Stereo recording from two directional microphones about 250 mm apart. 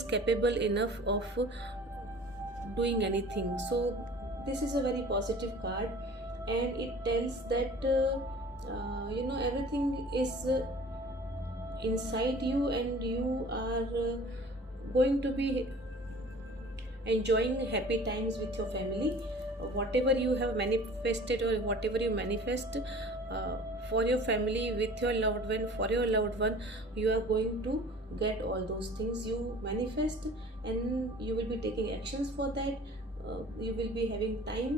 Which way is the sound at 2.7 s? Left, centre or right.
Right.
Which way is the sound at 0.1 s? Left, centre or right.
Right.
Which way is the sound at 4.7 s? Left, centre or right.
Right.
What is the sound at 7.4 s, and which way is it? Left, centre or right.
Speech, right.